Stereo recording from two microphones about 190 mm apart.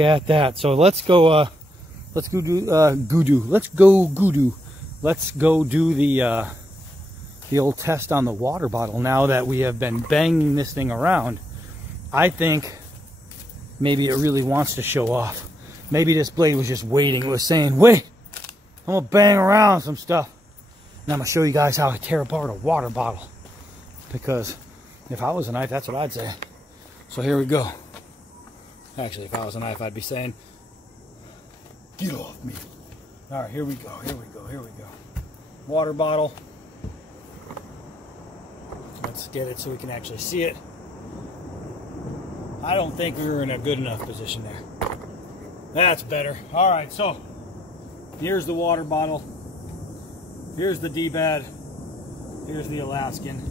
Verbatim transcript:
at that. So let's go. Uh, let's go do uh, Goodoo. Let's go Goodoo. Let's go do the uh, the old test on the water bottle. Now that we have been banging this thing around, I think maybe it really wants to show off. Maybe this blade was just waiting. It was saying, "Wait, I'm gonna bang around some stuff." And I'm gonna show you guys how I tear apart a water bottle. Because if I was a knife, that's what I'd say. So here we go. Actually, if I was a knife, I'd be saying, "Get off me." All right, here we go, here we go, here we go. Water bottle. Let's get it so we can actually see it. I don't think we were in a good enough position there. That's better. All right, so here's the water bottle. Here's the D-Bad. Here's the Alaskan.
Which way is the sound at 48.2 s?
15° left (ahead or behind).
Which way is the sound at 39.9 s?
40° left (ahead or behind).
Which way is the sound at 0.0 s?
25° right (ahead or behind).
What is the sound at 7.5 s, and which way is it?
Speech, 15° right (ahead or behind).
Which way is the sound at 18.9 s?
15° right (ahead or behind).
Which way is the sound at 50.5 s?
20° left (ahead or behind).